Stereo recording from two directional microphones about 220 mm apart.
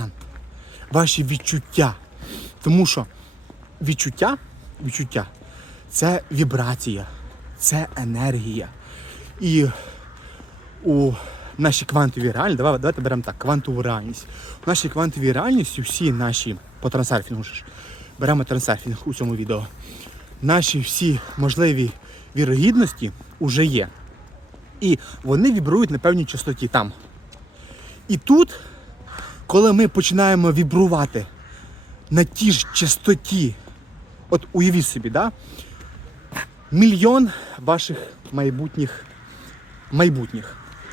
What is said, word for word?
ваші відчуття. Тому що відчуття, відчуття – це вібрація, це енергія. І у нашій квантовій реальності, давайте беремо так, квантову реальність. У нашій квантовій реальності всі наші, по трансерфінгу ж, беремо трансерфінг у цьому відео, наші всі можливі вірогідності вже є. І вони вібрують на певній частоті там. І тут, коли ми починаємо вібрувати на тій ж частоті, от уявіть собі, да? Мільйон ваших майбутніх майбутніх.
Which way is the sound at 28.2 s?
20° right (ahead or behind).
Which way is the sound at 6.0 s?
20° right (ahead or behind).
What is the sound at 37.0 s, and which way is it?
A man's voice, 20° right (ahead or behind).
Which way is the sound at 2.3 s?
35° right (ahead or behind).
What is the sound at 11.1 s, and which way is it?
Speech, 25° right (ahead or behind).